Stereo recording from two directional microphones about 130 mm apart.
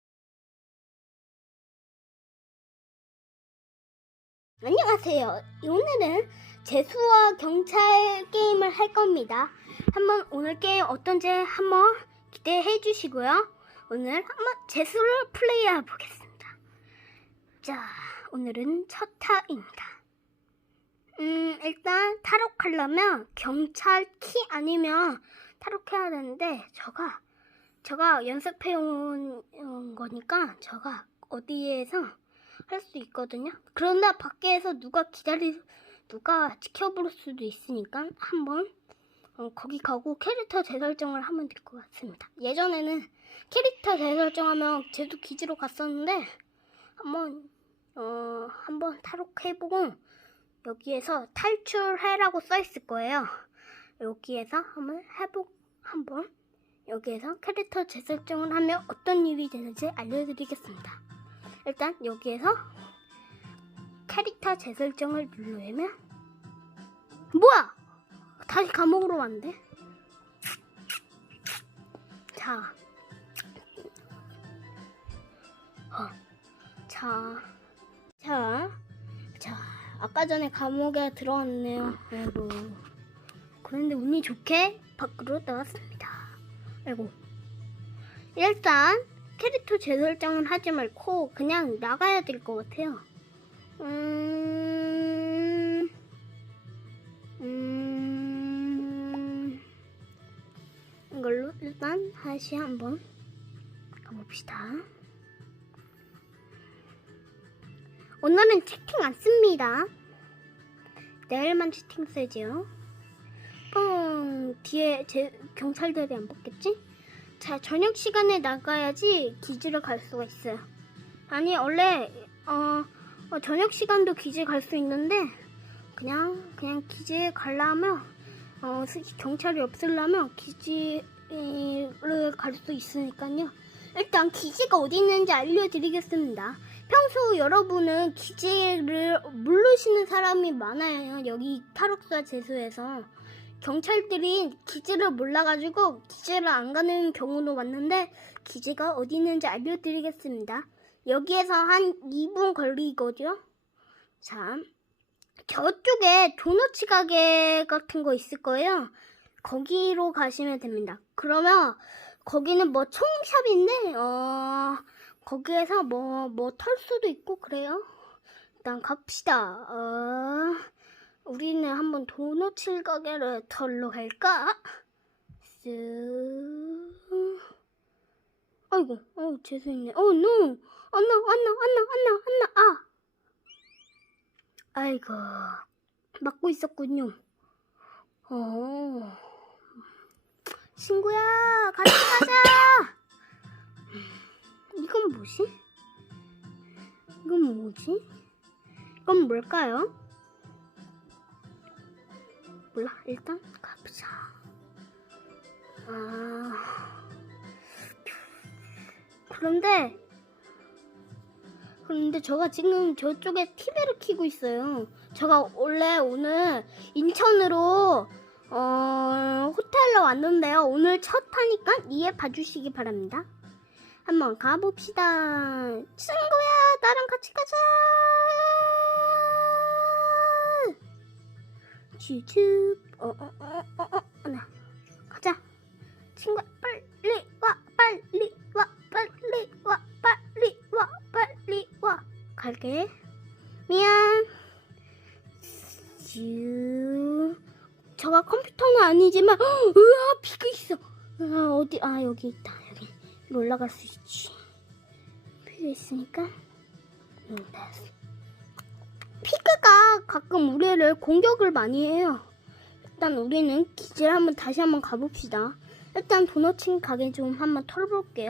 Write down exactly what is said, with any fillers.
안녕하세요. 오늘은 재수와 경찰 게임을 할 겁니다. 한번 오늘 게임 어떤지 한번 기대해 주시고요. 오늘 한번 재수를 플레이해 보겠습니다. 자, 오늘은 첫 타입니다. 음, 일단 탈옥하려면 경찰 키 아니면 탈옥해야 되는데 저가 제가 연습해 온 거니까 제가 어디에서 할 수 있거든요. 그러나 밖에서 누가 기다리 누가 지켜볼 수도 있으니까 한번 어, 거기 가고 캐릭터 재설정을 하면 될 것 같습니다. 예전에는 캐릭터 재설정하면 제도 기지로 갔었는데 한번 어 한번 탈옥해보고 여기에서 탈출해라고 써 있을 거예요. 여기에서 한번 해보 한번 여기에서 캐릭터 재설정을 하면 어떤 일이 되는지 알려드리겠습니다. 일단 여기에서 캐릭터 재설정을 누르면 뭐야! 다시 감옥으로 왔는데? 자, 어, 자, 자, 자, 아까 전에 감옥에 들어왔네요. 아이고, 그런데 운이 좋게 밖으로 나왔습니다. 아이고, 일단 캐릭터 재설정을 하지 말고 그냥 나가야 될 것 같아요. 음, 음, 이걸로 일단 다시 한번 가봅시다. 오늘은 채팅 안 씁니다. 내일만 채팅 쓰지요. 뻥, 뒤에 제 경찰들이 안 붙겠지? 자, 저녁 시간에 나가야지 기지를 갈 수가 있어요. 아니, 원래 어, 어 저녁 시간도 기지 갈 수 있는데 그냥 그냥 기지에 가려면 어, 경찰이 없으려면 기지를 갈 수 있으니까요. 일단 기지가 어디 있는지 알려드리겠습니다. 평소 여러분은 기지를 모르시는 사람이 많아요. 여기 탈옥사 재수에서 경찰들이 기지를 몰라가지고 기지를 안 가는 경우도 많은데 기지가 어디 있는지 알려드리겠습니다. 여기에서 한 이 분 걸리거든요. 자, 저쪽에 도너츠 가게 같은 거 있을 거예요. 거기로 가시면 됩니다. 그러면 거기는 뭐 총샵인데 어 거기에서 뭐 뭐 털 수도 있고 그래요. 일단 갑시다. 어... 우리는 한번 도너츠 가게를 털러 갈까? 쓱. 아이고, 어, 재수있네. 어, 노! 안나, 안나, 안나, 안나, 안나, 아! 아이고, 막고 있었군요. 어. 친구야, 같이 가자! 이건 뭐지? 이건 뭐지? 이건 뭘까요? 몰라, 일단 가보자. 아, 그런데 그런데 제가 지금 저쪽에 티비를 켜고 있어요. 제가 원래 오늘 인천으로 어, 호텔로 왔는데요. 오늘 첫 타니까 이해 봐주시기 바랍니다. 한번 가봅시다. 친구야, 나랑 같이 가자. 쭈쭈, 어, 어, 어, 어, 어, 나 가자. 친구야, 빨리 와, 빨리 와, 빨리 와, 빨리 와, 빨리 와. 갈게. 미안. 쭈. 저가 컴퓨터는 아니지만, 으아, 비가 있어. 아, 어디, 아, 여기 있다. 여기. 여기 올라갈 수 있지. 비가 있으니까. 응, 됐어. 피그가 가끔 우리를 공격을 많이 해요. 일단 우리는 기지를 한번 다시 한번 가봅시다. 일단 도너츠 가게 좀 한번 털어볼게요.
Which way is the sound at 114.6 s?
15° left (ahead or behind).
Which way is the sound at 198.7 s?
15° left (ahead or behind).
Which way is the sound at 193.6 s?
30° left (ahead or behind).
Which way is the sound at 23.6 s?
30° left (ahead or behind).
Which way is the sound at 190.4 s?
25° left (ahead or behind).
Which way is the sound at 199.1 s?
20° left (ahead or behind).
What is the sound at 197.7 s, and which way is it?
Speech, 15° left (ahead or behind).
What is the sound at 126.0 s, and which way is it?
Speech, 25° left (ahead or behind).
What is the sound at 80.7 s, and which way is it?
Speech, 35° left (ahead or behind).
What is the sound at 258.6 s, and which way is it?
Music, 25° left (ahead or behind).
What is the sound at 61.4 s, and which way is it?
Music, 30° left (ahead or behind).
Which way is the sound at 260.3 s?
45° left (ahead or behind).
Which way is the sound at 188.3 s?
35° left (ahead or behind).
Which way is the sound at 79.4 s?
25° left (ahead or behind).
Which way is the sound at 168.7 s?
25° left (ahead or behind).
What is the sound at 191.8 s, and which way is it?
Cough, centre (ahead or behind).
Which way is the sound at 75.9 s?
Centre (ahead or behind).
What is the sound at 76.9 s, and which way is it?
A woman's voice, 20° left (ahead or behind).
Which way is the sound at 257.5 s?
25° left (ahead or behind).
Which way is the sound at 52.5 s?
Centre (ahead or behind).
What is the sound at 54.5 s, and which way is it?
Speech, 20° left (ahead or behind).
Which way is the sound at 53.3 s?
25° left (ahead or behind).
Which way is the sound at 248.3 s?
25° left (ahead or behind).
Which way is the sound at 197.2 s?
30° left (ahead or behind).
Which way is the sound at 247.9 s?
15° left (ahead or behind).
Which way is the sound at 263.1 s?
40° left (ahead or behind).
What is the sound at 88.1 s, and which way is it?
A child's voice, centre (ahead or behind).